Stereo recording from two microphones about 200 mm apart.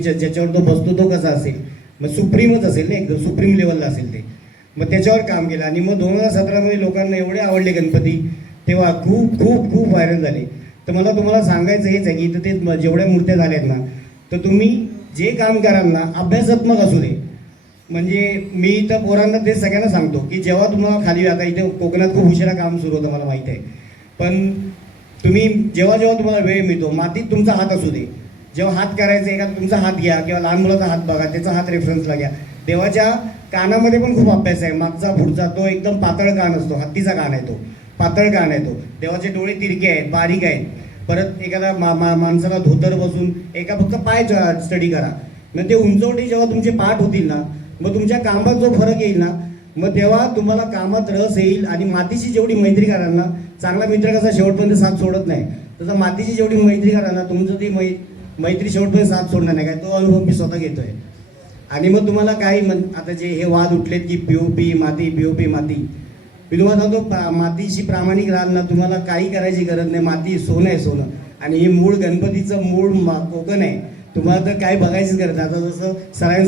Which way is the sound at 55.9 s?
60° left (ahead or behind).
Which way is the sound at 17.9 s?
65° left (ahead or behind).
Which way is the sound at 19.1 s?
65° left (ahead or behind).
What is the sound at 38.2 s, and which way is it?
A man's voice, 65° left (ahead or behind).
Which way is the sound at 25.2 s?
65° left (ahead or behind).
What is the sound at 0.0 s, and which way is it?
A man's voice, 65° left (ahead or behind).